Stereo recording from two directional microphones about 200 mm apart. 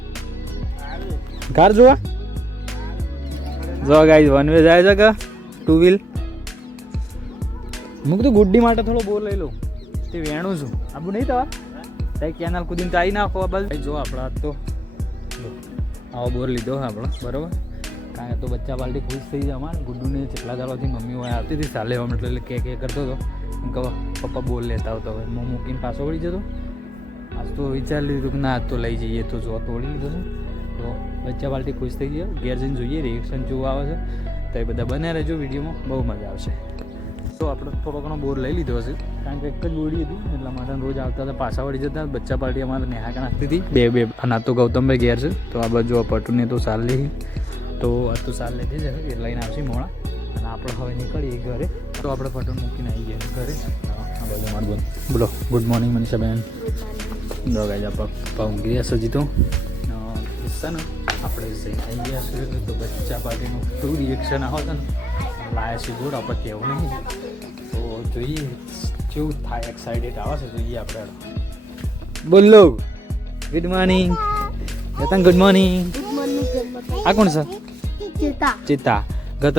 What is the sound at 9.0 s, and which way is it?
Speech, 15° left (ahead or behind).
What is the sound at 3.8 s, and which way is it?
Speech, 5° right (ahead or behind).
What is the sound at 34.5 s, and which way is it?
Speech, 5° right (ahead or behind).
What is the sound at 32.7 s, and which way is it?
Speech, 35° right (ahead or behind).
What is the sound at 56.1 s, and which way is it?
Speech, 25° right (ahead or behind).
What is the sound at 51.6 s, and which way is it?
Speech, 5° left (ahead or behind).